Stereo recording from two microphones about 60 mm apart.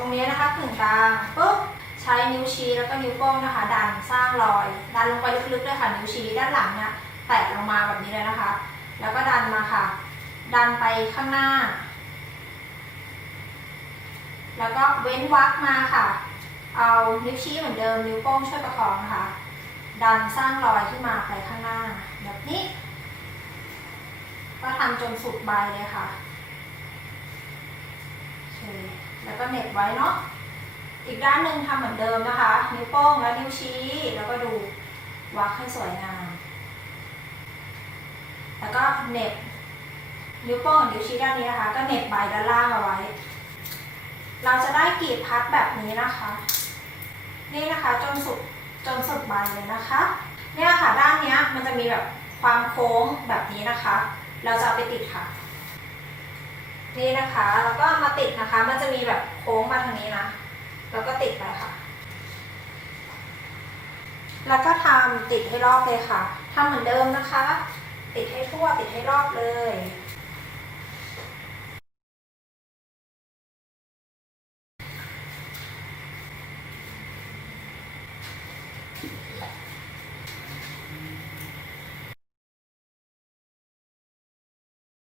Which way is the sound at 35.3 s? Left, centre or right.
Centre.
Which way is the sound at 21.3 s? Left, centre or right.
Centre.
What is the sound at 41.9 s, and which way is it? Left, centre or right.
A woman's voice, centre.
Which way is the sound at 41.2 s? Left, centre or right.
Centre.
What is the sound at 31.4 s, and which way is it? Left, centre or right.
Speech, centre.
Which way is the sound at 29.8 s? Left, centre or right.
Centre.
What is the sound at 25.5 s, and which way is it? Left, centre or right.
Speech, centre.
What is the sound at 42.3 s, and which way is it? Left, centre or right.
Speech, centre.